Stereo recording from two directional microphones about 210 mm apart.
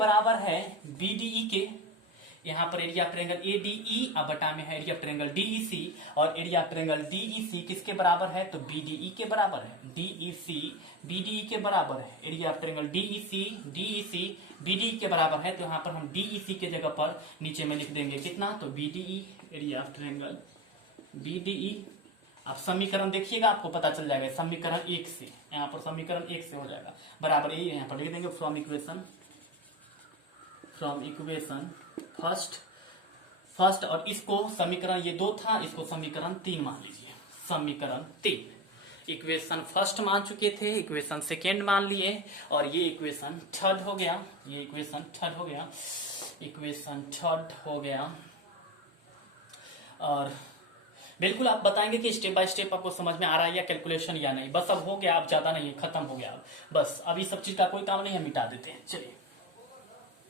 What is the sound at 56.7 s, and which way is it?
Speech, 35° left (ahead or behind).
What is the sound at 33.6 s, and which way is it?
Speech, 25° left (ahead or behind).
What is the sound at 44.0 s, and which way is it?
Speech, 30° left (ahead or behind).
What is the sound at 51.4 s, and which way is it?
Speech, 35° left (ahead or behind).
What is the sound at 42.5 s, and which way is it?
Speech, 45° left (ahead or behind).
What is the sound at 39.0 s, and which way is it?
Speech, 55° left (ahead or behind).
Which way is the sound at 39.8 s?
30° left (ahead or behind).